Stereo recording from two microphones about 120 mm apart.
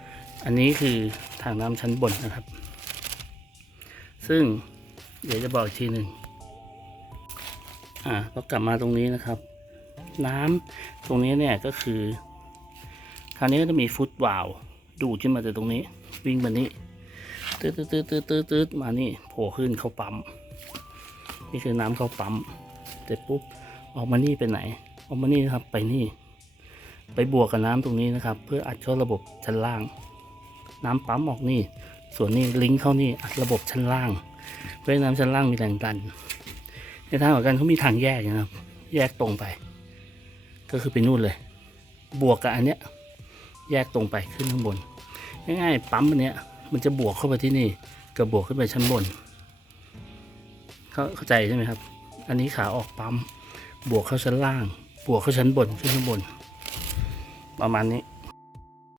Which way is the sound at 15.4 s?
15° right (ahead or behind).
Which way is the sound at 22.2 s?
15° right (ahead or behind).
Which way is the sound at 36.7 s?
15° right (ahead or behind).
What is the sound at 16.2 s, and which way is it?
Speech, centre (ahead or behind).